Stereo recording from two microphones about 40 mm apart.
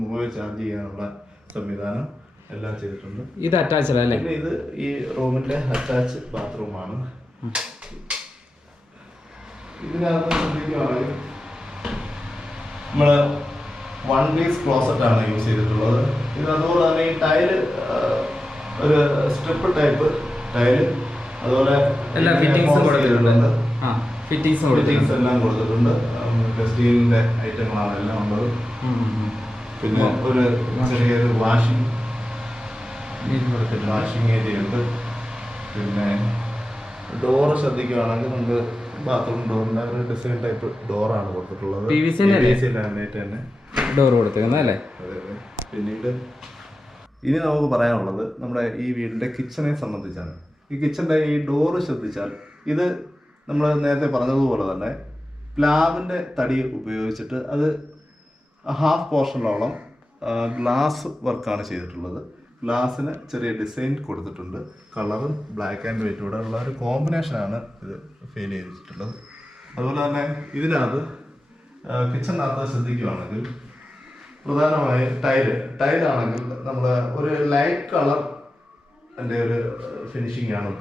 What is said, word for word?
Mobile charge ചെയ്യാനുള്ള സംവിധാനം എല്ലാം ചെയ്തിട്ടുണ്ട്. ഇത് അറ്റാച്ച്ഡ് അല്ലേ? ഇത് ഈ റൂമിന്റെ അറ്റാച്ച് ബാത്റൂമാണ്. ഇതിനകത്ത് ശ്രദ്ധിക്കുകയാണെങ്കിൽ നമ്മള് വൺ പീസ് ക്ലോസറ്റ് ആണ് യൂസ് ചെയ്തിട്ടുള്ളത്. ഇത് അതുപോലെ തന്നെ ഈ ടൈല് ഒരു സ്ട്രിപ്പ് ടൈപ്പ് ടൈല്, അതുപോലെ എല്ലാ ഫിറ്റിംഗ്സും കൊടുത്തിട്ടുണ്ട്. ഫിറ്റിംഗ്സ് ഫിറ്റിംഗ്സ് എല്ലാം കൊടുത്തിട്ടുണ്ട്. സ്റ്റീലിന്റെ ഐറ്റങ്ങളാണ് എല്ലാം ഉള്ളത്. പിന്നെ ഒരു ചെറിയൊരു വാഷിംഗ് വാഷിംഗ് ഏരിയ ഉണ്ട്. പിന്നെ ഡോറ് ശ്രദ്ധിക്കുകയാണെങ്കിൽ നമുക്ക് ബാത്റൂം ഡോറിന്റെ ഒരു ഡിസൈൻ ടൈപ്പ് ഡോറാണ് കൊടുത്തിട്ടുള്ളത്. പി വി സി തന്നെ ഡോർ കൊടുത്തിരിക്കുന്നത് അല്ലേ? പിന്നീട് ഇനി നമുക്ക് പറയാനുള്ളത് നമ്മുടെ ഈ വീടിന്റെ കിച്ചണെ സംബന്ധിച്ചാണ്. ഈ കിച്ചന്റെ ഈ ഡോറ് ശ്രദ്ധിച്ചാൽ ഇത് നമ്മൾ നേരത്തെ പറഞ്ഞതുപോലെ തന്നെ പ്ലാവിന്റെ തടി ഉപയോഗിച്ചിട്ട് അത് ഹാഫ് പോർഷനോളം ഗ്ലാസ് വർക്കാണ് ചെയ്തിട്ടുള്ളത്. ഗ്ലാസ്സിന് ചെറിയ ഡിസൈൻ കൊടുത്തിട്ടുണ്ട്. കളറ് ബ്ലാക്ക് ആൻഡ് വൈറ്റ് ഇവിടെ ഉള്ള ഒരു കോമ്പിനേഷനാണ് ഇത് ഫീൽ ചെയ്തിട്ടുള്ളത്. അതുപോലെ തന്നെ ഇതിനകത്ത് കിച്ചണിനകത്ത് ശ്രദ്ധിക്കുകയാണെങ്കിൽ പ്രധാനമായും ടൈല് ടൈലാണെങ്കിൽ നമ്മൾ ഒരു ലൈറ്റ് കളർ എൻ്റെ ഒരു ഫിനിഷിംഗ് ആണ്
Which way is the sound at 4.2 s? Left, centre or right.
Centre.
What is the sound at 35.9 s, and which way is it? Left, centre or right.
A man's voice, centre.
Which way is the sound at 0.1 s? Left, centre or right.
Centre.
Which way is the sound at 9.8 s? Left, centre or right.
Centre.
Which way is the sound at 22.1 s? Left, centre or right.
Right.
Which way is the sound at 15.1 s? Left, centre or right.
Centre.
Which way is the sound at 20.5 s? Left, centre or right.
Centre.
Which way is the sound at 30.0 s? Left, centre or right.
Right.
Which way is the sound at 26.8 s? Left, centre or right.
Centre.